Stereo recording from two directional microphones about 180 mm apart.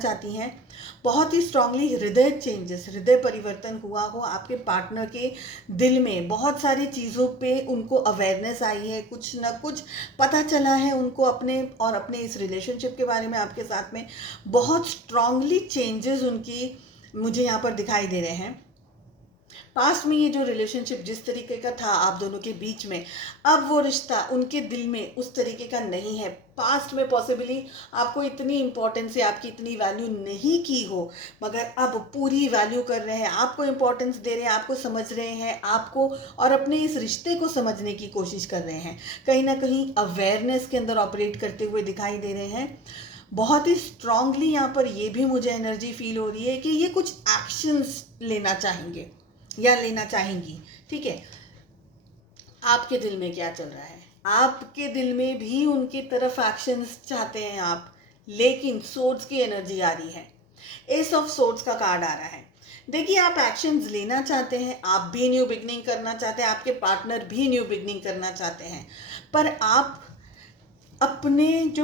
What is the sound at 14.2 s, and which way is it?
A woman's voice, 35° left (ahead or behind).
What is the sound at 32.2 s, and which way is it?
A woman's voice, 45° left (ahead or behind).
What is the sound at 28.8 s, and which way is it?
A woman's voice, 40° left (ahead or behind).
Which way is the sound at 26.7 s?
30° left (ahead or behind).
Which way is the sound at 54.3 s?
40° left (ahead or behind).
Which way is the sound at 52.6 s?
35° left (ahead or behind).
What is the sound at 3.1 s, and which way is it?
A woman's voice, 40° left (ahead or behind).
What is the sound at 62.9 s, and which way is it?
A woman's voice, 40° left (ahead or behind).